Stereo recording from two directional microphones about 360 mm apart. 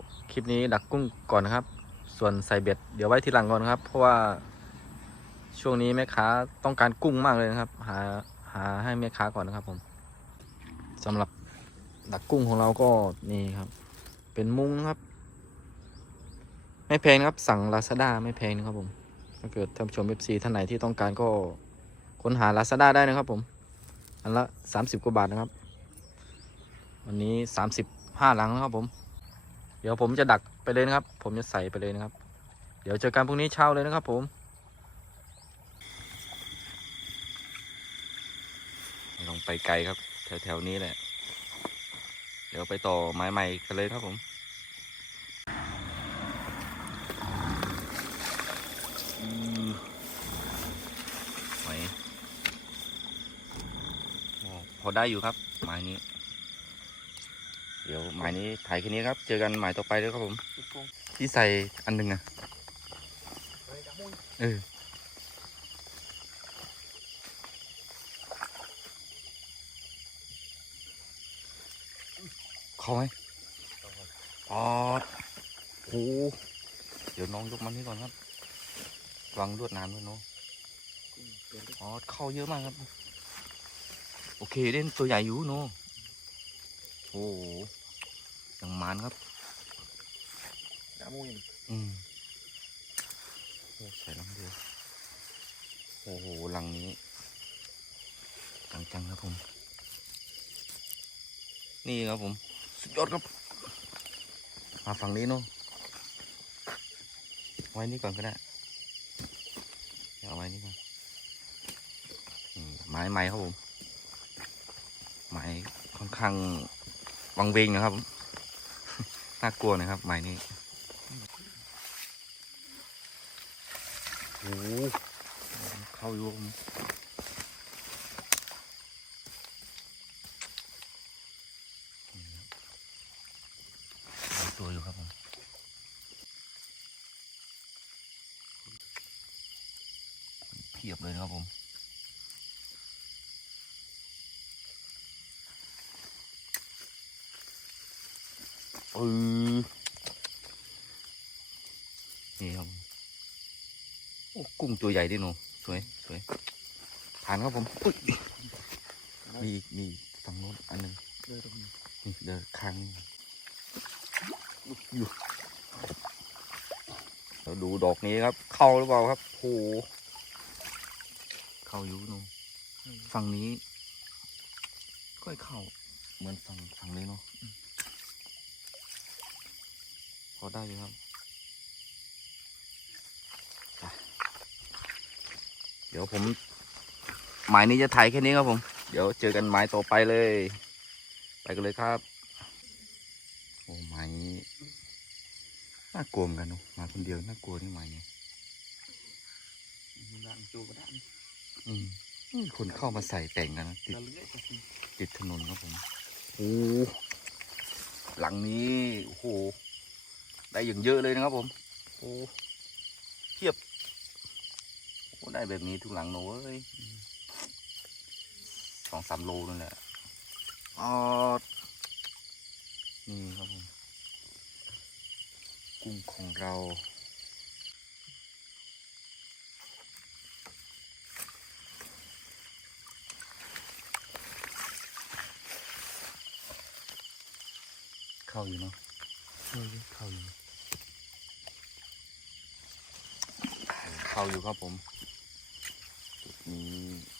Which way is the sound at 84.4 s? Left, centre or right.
Centre.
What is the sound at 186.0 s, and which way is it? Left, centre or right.
Speech, centre.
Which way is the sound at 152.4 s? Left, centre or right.
Centre.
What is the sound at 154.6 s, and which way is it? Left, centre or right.
Cricket, centre.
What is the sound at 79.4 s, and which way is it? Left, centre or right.
Speech, centre.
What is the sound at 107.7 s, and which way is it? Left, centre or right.
Speech, centre.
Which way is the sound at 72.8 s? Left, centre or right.
Centre.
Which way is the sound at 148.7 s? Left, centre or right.
Centre.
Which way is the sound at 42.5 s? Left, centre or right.
Centre.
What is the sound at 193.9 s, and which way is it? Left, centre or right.
Cricket, centre.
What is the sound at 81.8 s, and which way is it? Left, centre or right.
Speech, centre.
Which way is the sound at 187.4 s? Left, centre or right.
Centre.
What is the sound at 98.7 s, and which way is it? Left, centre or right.
Cricket, centre.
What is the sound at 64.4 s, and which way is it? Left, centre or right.
Speech, centre.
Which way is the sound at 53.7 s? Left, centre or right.
Right.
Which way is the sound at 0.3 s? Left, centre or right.
Centre.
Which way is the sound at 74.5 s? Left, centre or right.
Centre.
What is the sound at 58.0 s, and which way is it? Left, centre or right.
Speech, centre.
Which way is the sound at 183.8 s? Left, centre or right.
Centre.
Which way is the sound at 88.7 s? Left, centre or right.
Centre.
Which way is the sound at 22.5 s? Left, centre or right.
Centre.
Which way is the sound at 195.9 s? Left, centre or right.
Centre.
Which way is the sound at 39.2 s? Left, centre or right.
Centre.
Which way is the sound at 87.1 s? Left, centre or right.
Centre.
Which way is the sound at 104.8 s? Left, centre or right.
Centre.